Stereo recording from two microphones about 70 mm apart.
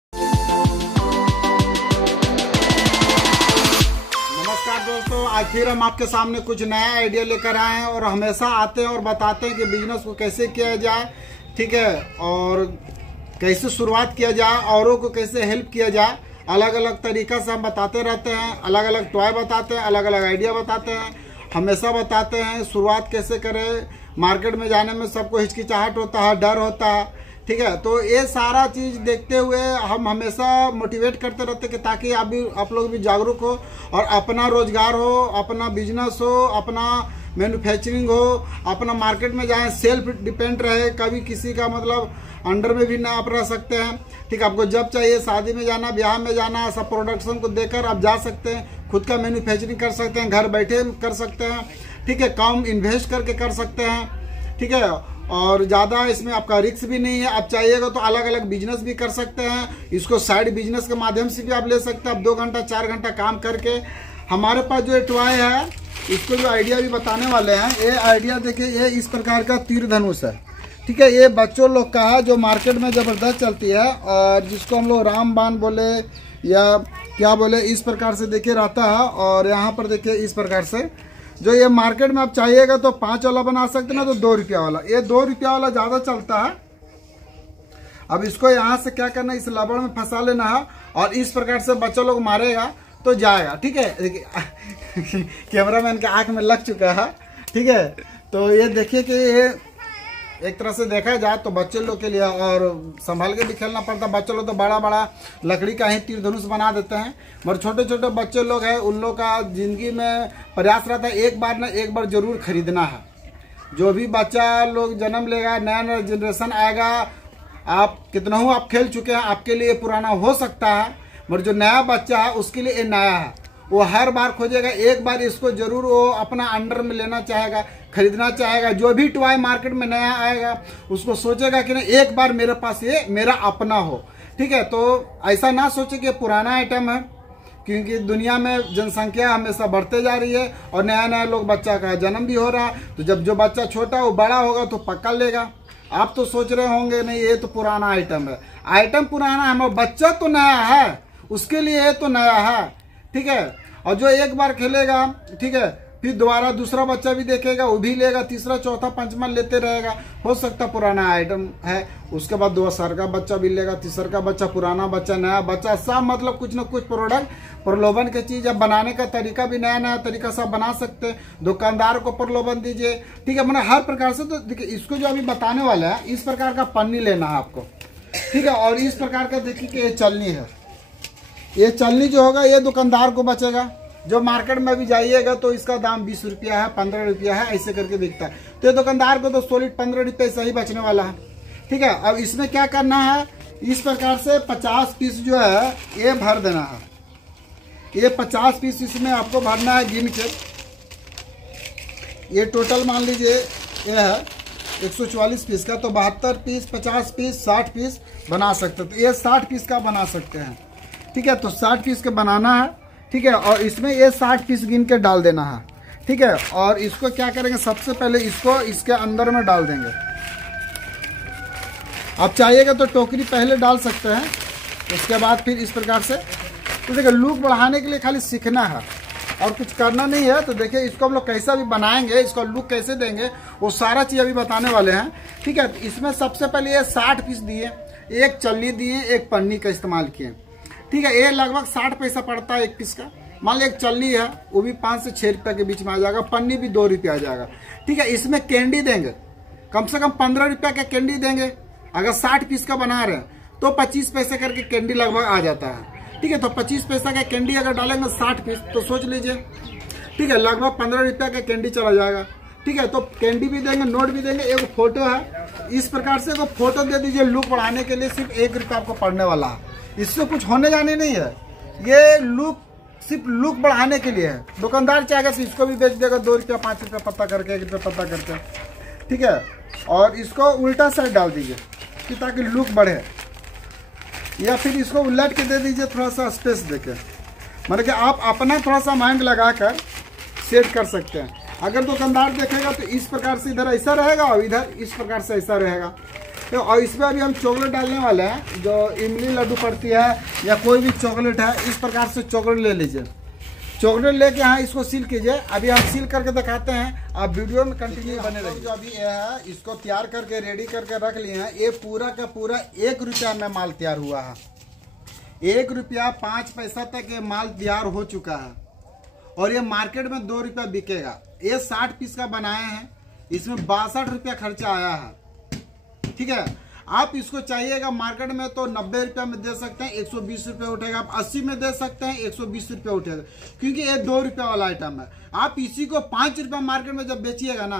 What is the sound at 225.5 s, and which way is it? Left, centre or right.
Speech, left.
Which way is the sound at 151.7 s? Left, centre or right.
Right.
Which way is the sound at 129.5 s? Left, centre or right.
Centre.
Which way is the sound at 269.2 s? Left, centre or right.
Left.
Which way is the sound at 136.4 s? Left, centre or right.
Centre.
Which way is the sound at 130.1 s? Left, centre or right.
Centre.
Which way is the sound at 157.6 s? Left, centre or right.
Centre.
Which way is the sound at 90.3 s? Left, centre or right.
Left.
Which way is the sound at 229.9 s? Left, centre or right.
Left.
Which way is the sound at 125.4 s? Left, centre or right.
Centre.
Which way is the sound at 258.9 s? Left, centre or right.
Left.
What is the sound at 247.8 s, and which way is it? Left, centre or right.
A man's voice, left.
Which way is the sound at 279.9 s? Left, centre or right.
Left.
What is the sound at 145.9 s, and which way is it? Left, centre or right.
Speech, right.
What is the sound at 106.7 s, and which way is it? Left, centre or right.
Speech, centre.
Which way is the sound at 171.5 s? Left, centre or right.
Centre.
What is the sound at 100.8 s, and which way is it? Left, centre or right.
Speech, left.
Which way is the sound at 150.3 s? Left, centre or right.
Centre.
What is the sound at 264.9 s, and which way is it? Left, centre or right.
Speech, centre.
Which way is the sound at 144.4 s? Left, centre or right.
Right.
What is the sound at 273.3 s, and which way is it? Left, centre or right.
A man's voice, centre.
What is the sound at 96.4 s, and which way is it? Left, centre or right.
Speech, left.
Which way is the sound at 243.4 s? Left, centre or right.
Left.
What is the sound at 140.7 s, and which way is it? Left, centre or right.
Speech, centre.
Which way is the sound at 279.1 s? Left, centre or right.
Centre.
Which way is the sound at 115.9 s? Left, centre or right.
Centre.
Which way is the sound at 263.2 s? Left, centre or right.
Centre.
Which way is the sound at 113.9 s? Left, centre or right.
Centre.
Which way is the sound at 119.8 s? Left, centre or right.
Centre.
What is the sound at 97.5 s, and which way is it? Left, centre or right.
Speech, left.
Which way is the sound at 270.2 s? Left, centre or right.
Centre.